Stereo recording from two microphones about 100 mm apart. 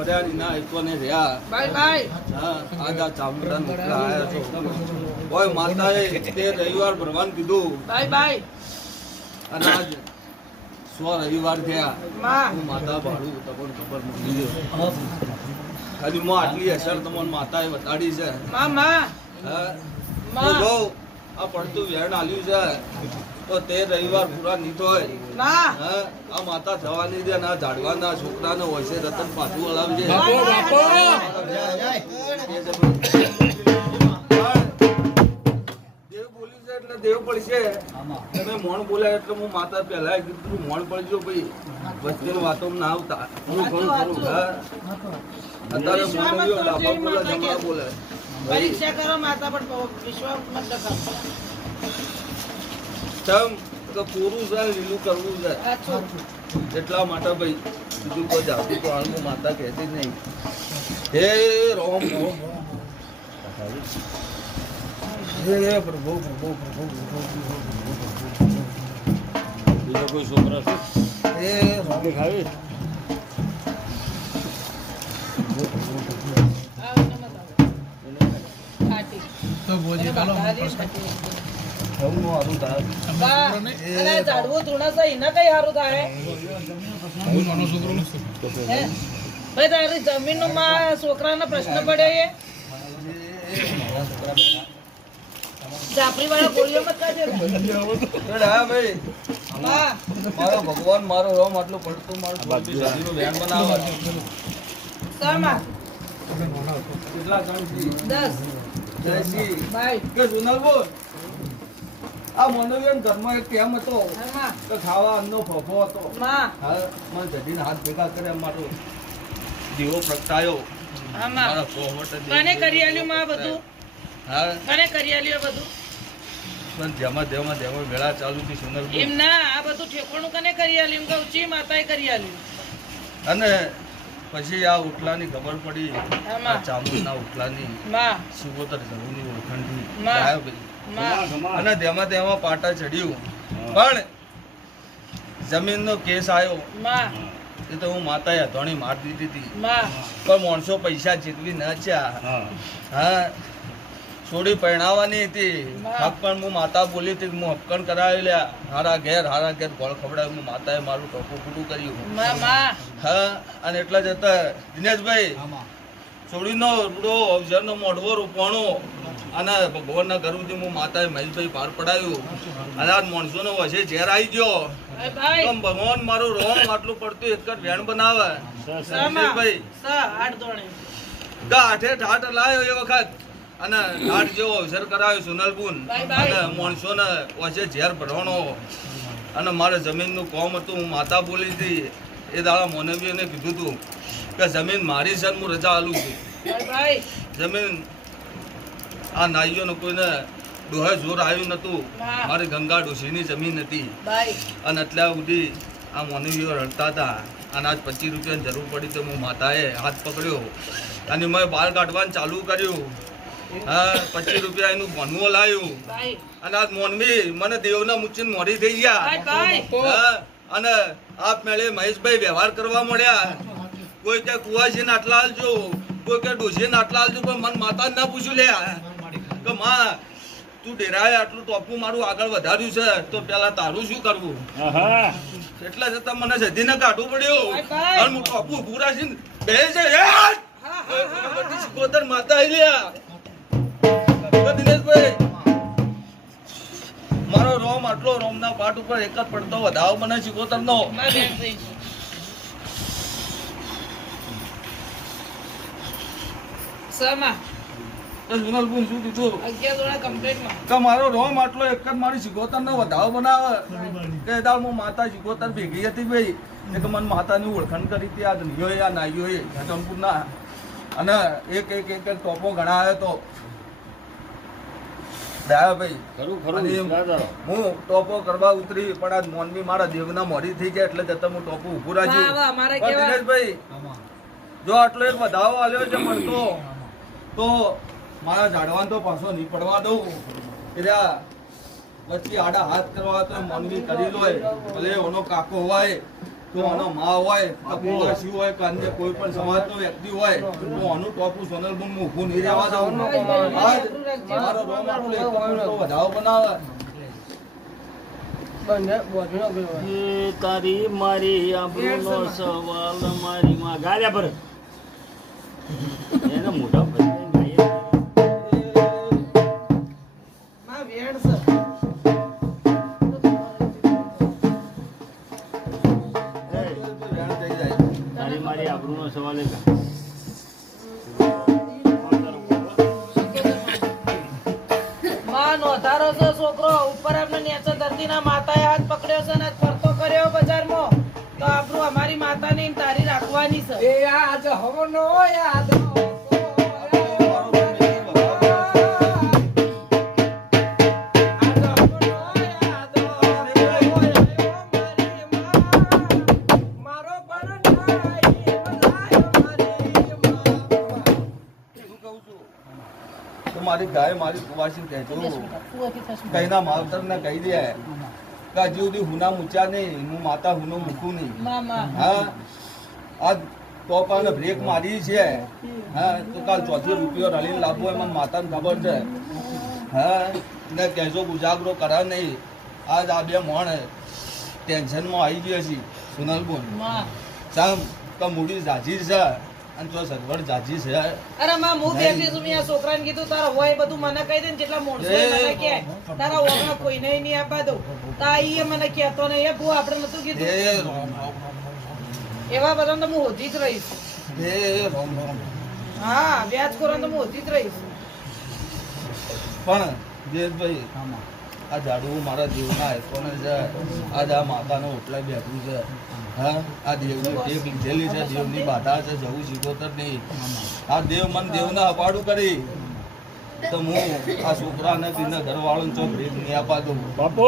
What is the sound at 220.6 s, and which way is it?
A man's voice, 25° left (ahead or behind).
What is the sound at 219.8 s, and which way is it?
A man's voice, 45° left (ahead or behind).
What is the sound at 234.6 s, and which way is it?
Speech, 50° right (ahead or behind).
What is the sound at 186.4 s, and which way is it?
A man's voice, 30° left (ahead or behind).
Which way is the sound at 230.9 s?
40° left (ahead or behind).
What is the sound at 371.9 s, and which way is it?
A man's voice, 40° left (ahead or behind).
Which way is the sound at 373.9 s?
45° left (ahead or behind).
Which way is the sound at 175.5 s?
30° left (ahead or behind).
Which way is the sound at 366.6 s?
30° left (ahead or behind).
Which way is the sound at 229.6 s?
50° left (ahead or behind).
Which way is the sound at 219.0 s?
Centre (ahead or behind).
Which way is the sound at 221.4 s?
45° left (ahead or behind).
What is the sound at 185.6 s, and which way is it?
A man's voice, 15° left (ahead or behind).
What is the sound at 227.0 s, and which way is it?
A man's voice, 50° left (ahead or behind).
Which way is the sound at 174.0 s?
25° left (ahead or behind).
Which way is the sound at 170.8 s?
35° left (ahead or behind).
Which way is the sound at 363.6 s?
35° left (ahead or behind).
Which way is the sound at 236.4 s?
30° left (ahead or behind).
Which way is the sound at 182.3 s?
40° left (ahead or behind).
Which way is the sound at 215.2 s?
40° left (ahead or behind).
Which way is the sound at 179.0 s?
5° right (ahead or behind).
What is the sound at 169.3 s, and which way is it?
Speech, 60° left (ahead or behind).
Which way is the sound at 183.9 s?
45° left (ahead or behind).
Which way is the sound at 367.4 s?
45° left (ahead or behind).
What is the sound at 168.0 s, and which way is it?
Speech, 70° left (ahead or behind).